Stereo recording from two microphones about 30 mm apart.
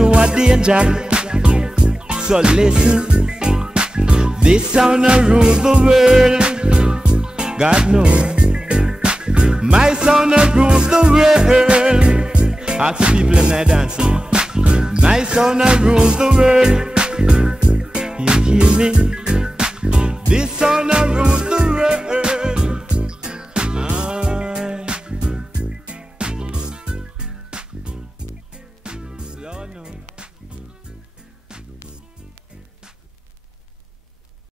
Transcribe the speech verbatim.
a danger, so listen. This sound will rule the world, God knows. My sound will rule the world. Ask the people in there dancing. My sound will rule the world. You hear me? This sound will rule the world. Aye. Lord knows.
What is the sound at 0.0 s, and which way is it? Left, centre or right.
Music, right.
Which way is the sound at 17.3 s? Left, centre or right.
Right.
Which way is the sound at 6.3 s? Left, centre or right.
Right.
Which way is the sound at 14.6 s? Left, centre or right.
Right.